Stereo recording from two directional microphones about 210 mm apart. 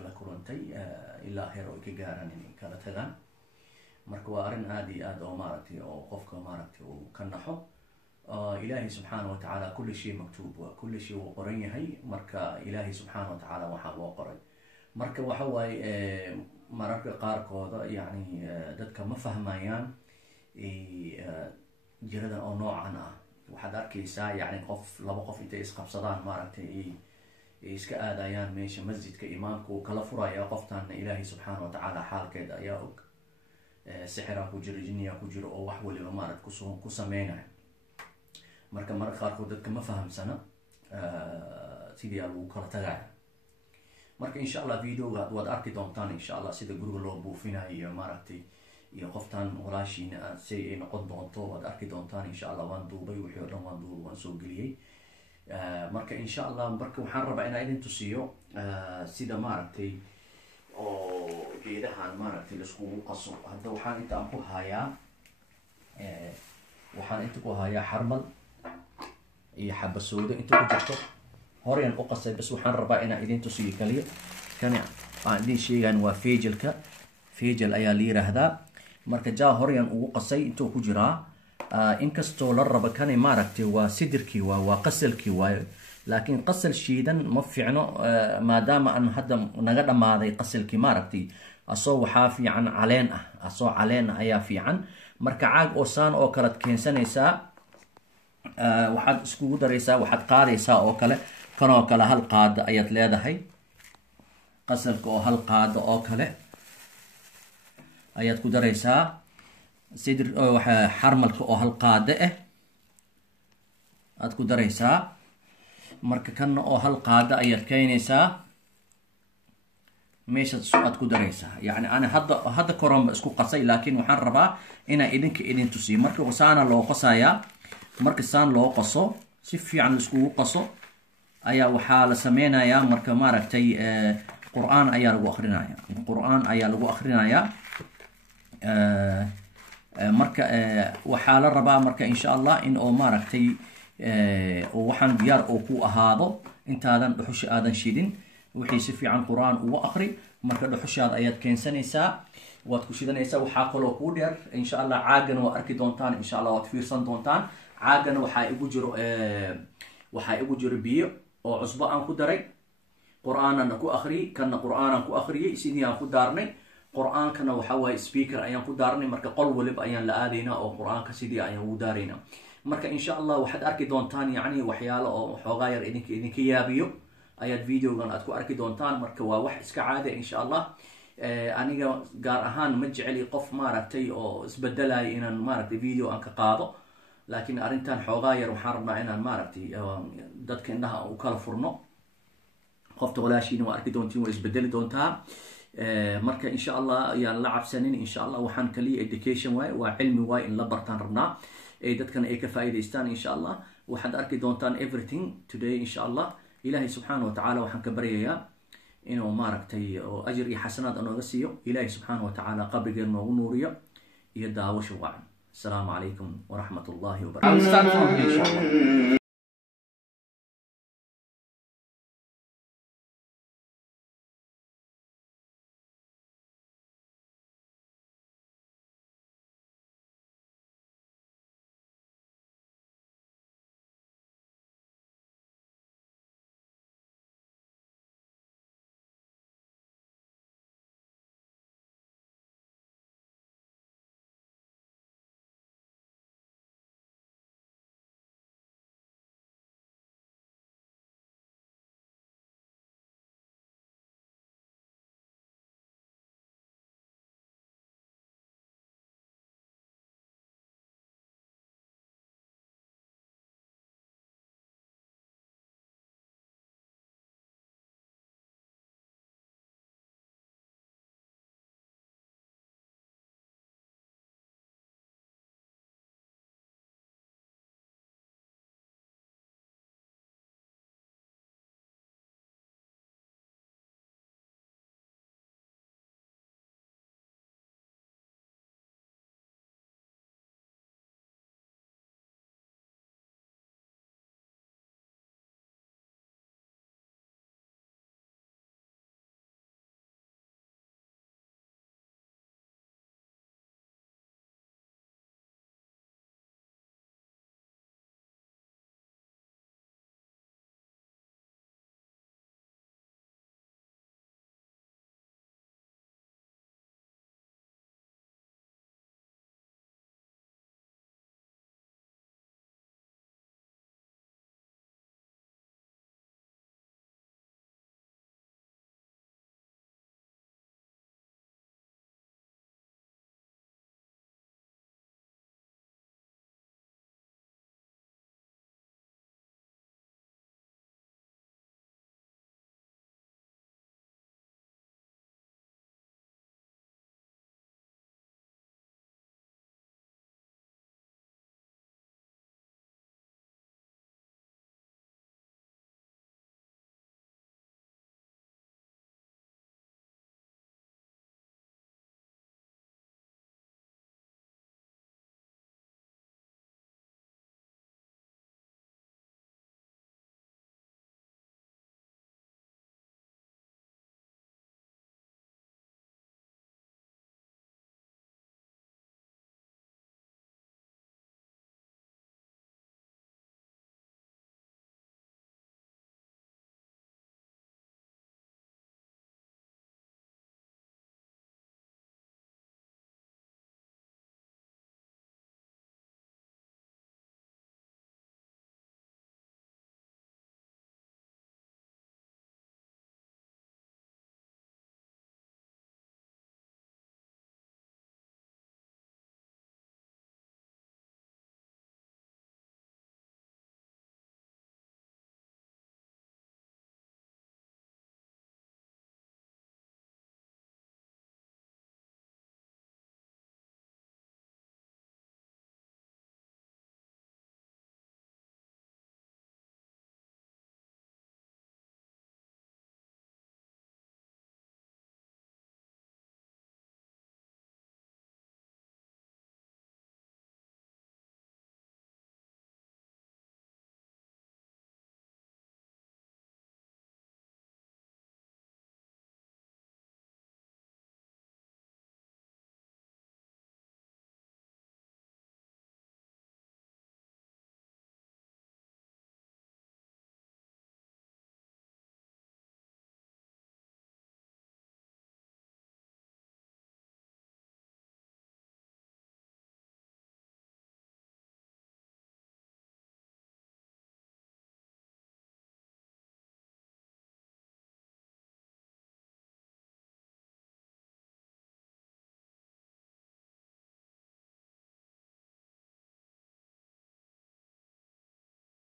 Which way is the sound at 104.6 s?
45° right (ahead or behind).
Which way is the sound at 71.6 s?
30° right (ahead or behind).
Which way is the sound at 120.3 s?
50° right (ahead or behind).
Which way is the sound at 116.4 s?
50° right (ahead or behind).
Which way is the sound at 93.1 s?
40° right (ahead or behind).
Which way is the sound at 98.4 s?
40° right (ahead or behind).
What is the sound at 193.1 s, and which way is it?
Speech, 15° right (ahead or behind).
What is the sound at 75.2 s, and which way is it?
Speech, 40° right (ahead or behind).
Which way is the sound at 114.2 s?
50° right (ahead or behind).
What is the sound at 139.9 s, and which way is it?
Speech, 50° right (ahead or behind).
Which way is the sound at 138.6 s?
50° right (ahead or behind).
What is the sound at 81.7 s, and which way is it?
Speech, 40° right (ahead or behind).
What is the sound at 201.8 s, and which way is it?
Speech, 15° right (ahead or behind).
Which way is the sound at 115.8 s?
40° right (ahead or behind).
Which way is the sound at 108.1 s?
50° right (ahead or behind).